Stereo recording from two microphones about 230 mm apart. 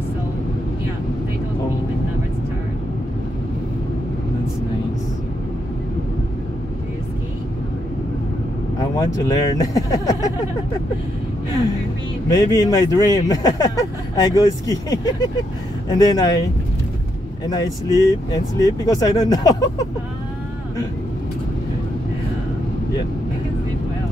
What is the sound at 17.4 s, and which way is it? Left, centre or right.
Speech, centre.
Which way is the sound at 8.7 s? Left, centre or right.
Centre.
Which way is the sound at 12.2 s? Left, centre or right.
Centre.